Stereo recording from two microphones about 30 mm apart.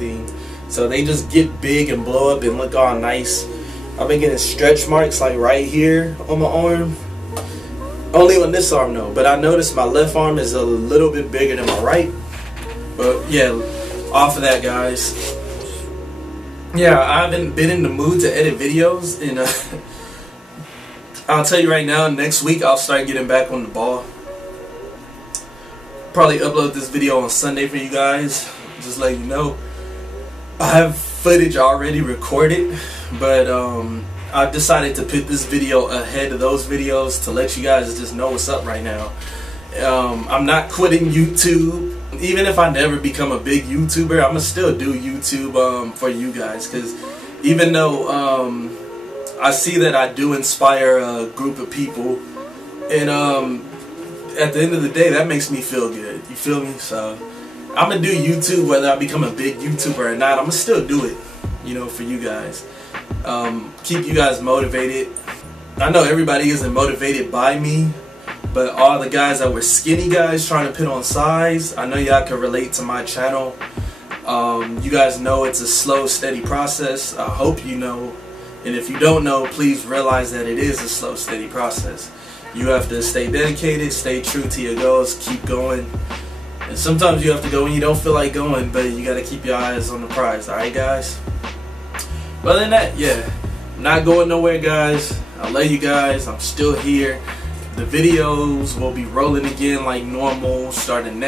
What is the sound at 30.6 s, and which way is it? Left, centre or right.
Speech, centre.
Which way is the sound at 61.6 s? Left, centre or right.
Centre.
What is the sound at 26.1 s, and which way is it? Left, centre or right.
Speech, centre.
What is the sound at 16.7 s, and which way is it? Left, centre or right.
A man's voice, centre.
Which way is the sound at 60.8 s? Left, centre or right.
Centre.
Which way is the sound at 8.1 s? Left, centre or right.
Centre.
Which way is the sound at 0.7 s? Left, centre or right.
Centre.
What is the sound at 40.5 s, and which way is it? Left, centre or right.
A man's voice, centre.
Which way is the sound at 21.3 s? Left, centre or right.
Centre.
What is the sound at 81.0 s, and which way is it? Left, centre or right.
A man's voice, centre.